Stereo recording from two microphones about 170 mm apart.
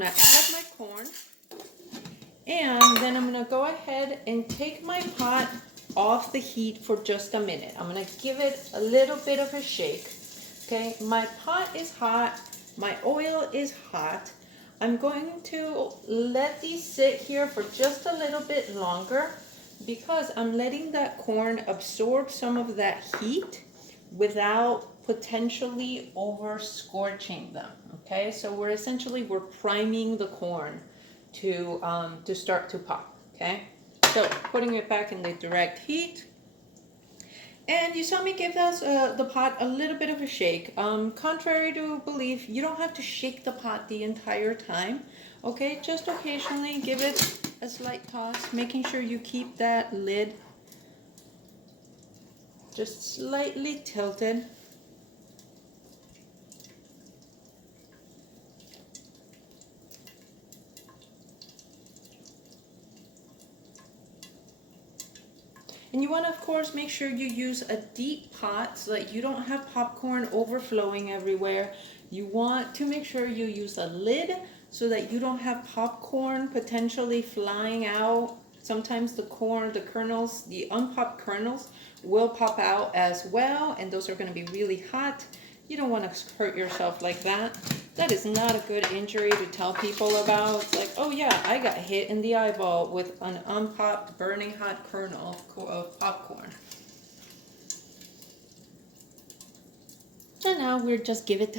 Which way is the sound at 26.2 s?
30° right (ahead or behind).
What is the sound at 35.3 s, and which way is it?
A woman's voice, 45° right (ahead or behind).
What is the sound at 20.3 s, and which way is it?
A woman's voice, 40° right (ahead or behind).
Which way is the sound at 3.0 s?
35° right (ahead or behind).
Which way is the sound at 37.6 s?
50° right (ahead or behind).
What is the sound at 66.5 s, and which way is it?
Speech, 50° right (ahead or behind).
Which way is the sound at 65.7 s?
30° right (ahead or behind).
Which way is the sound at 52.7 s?
25° right (ahead or behind).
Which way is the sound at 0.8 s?
50° right (ahead or behind).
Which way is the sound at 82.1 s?
45° right (ahead or behind).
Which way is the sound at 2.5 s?
45° right (ahead or behind).